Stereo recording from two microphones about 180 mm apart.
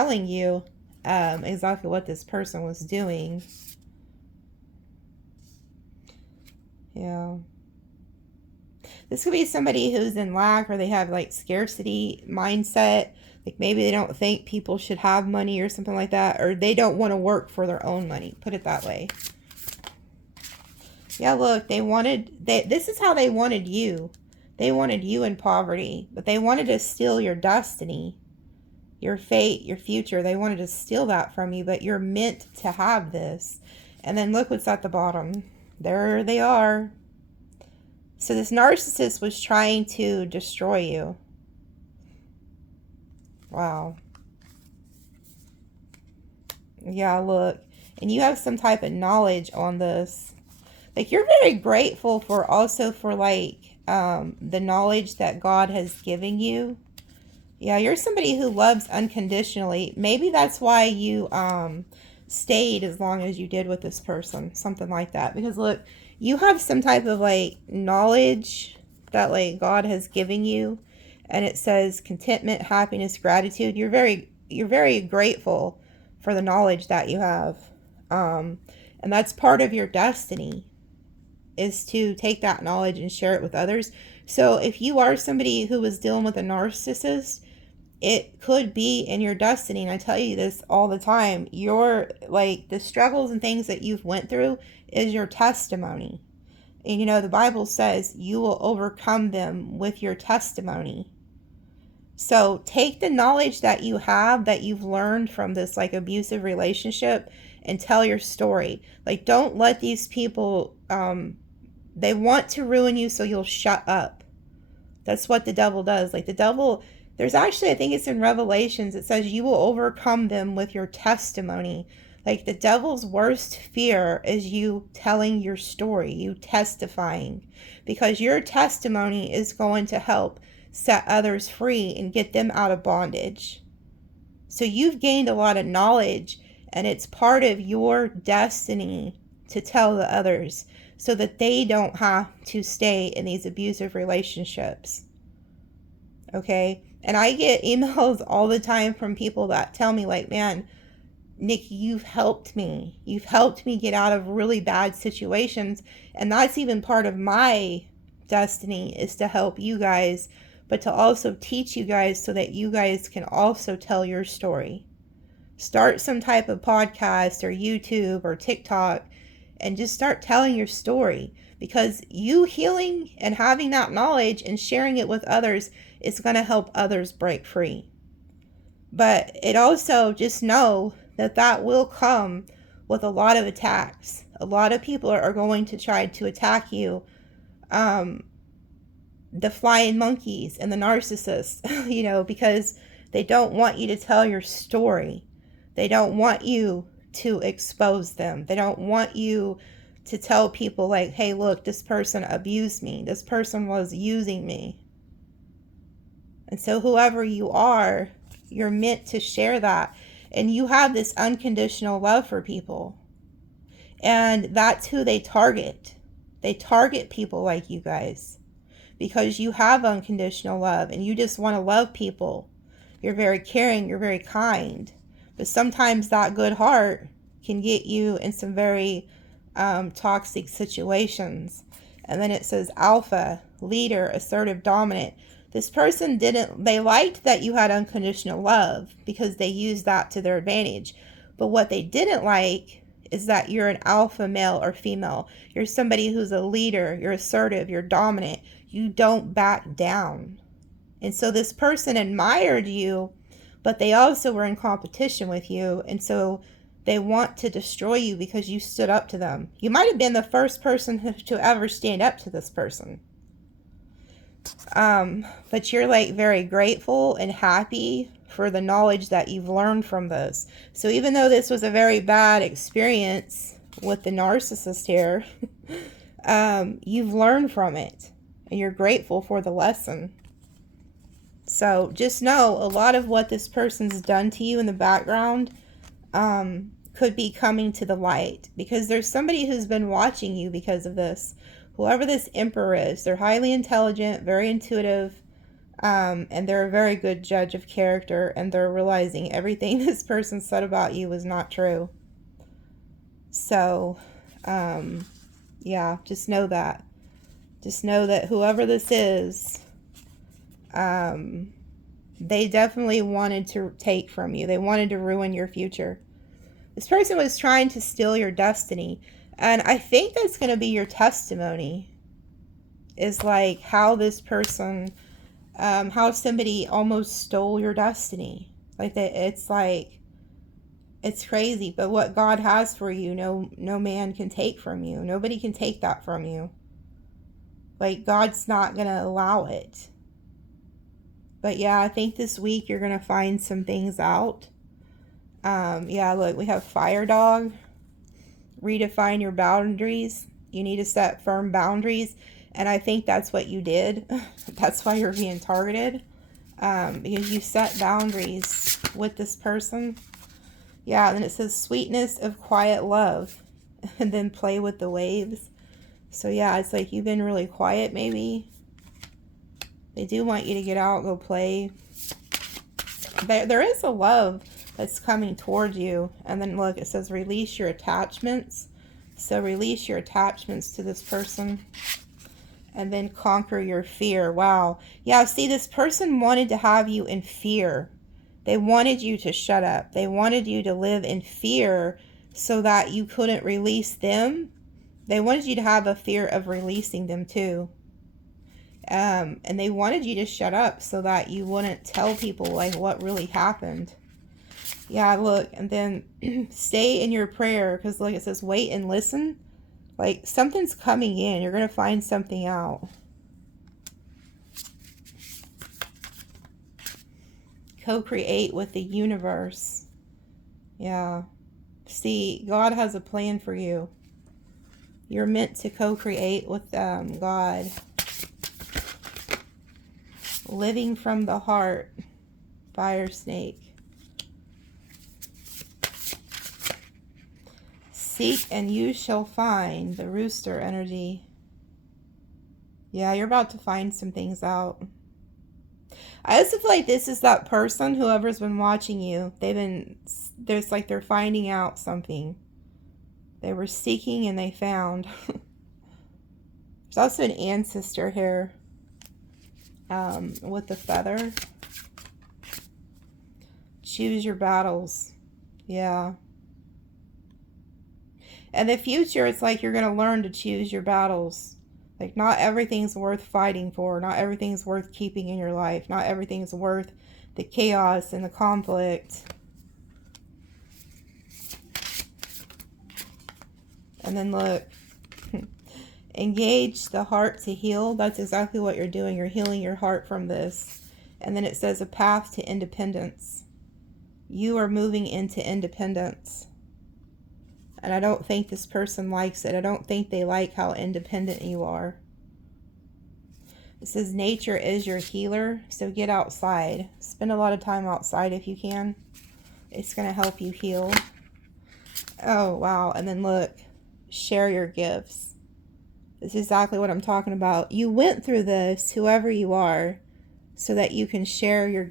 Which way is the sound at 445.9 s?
35° right (ahead or behind).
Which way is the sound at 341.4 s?
35° right (ahead or behind).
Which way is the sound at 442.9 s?
35° right (ahead or behind).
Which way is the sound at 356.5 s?
40° right (ahead or behind).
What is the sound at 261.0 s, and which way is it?
Speech, 35° right (ahead or behind).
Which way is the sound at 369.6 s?
35° right (ahead or behind).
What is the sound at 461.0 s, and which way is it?
Shuffling cards, 40° right (ahead or behind).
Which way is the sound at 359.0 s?
35° right (ahead or behind).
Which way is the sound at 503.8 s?
35° right (ahead or behind).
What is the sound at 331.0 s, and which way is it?
A woman's voice, 40° right (ahead or behind).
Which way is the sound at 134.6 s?
35° right (ahead or behind).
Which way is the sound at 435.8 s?
45° right (ahead or behind).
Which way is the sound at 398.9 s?
35° right (ahead or behind).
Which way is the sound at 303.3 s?
35° right (ahead or behind).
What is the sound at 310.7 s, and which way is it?
A woman's voice, 35° right (ahead or behind).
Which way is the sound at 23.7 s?
35° right (ahead or behind).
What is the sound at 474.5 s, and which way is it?
Speech, 35° right (ahead or behind).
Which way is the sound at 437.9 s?
40° right (ahead or behind).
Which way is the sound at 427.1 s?
35° right (ahead or behind).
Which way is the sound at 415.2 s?
45° right (ahead or behind).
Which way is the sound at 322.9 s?
35° right (ahead or behind).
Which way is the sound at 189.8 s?
35° right (ahead or behind).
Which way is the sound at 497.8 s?
35° right (ahead or behind).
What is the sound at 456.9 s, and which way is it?
Speech, 30° right (ahead or behind).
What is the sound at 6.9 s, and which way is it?
A woman's voice, 35° right (ahead or behind).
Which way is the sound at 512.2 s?
35° right (ahead or behind).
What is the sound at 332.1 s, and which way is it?
Speech, 35° right (ahead or behind).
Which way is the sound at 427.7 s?
50° right (ahead or behind).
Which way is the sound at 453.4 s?
35° right (ahead or behind).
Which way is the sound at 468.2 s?
35° right (ahead or behind).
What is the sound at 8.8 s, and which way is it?
A woman's voice, 35° right (ahead or behind).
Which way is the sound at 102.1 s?
35° right (ahead or behind).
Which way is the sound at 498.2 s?
35° right (ahead or behind).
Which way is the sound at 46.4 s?
35° right (ahead or behind).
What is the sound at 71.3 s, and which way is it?
Speech, 35° right (ahead or behind).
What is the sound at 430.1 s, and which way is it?
A woman's voice, 45° right (ahead or behind).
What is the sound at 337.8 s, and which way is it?
Speech, 35° right (ahead or behind).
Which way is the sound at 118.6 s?
35° right (ahead or behind).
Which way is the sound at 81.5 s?
35° right (ahead or behind).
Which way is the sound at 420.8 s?
35° right (ahead or behind).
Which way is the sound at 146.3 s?
35° right (ahead or behind).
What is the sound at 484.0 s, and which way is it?
Speech, 35° right (ahead or behind).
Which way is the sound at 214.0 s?
35° right (ahead or behind).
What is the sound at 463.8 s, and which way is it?
Speech, 40° right (ahead or behind).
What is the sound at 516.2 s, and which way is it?
Speech, 30° right (ahead or behind).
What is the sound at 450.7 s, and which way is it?
Speech, 35° right (ahead or behind).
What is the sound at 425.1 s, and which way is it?
Speech, 35° right (ahead or behind).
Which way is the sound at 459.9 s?
45° right (ahead or behind).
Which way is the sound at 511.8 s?
55° right (ahead or behind).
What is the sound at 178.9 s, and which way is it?
Speech, 35° right (ahead or behind).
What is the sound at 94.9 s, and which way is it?
A woman's voice, 35° right (ahead or behind).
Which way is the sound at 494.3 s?
35° right (ahead or behind).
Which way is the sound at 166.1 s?
35° right (ahead or behind).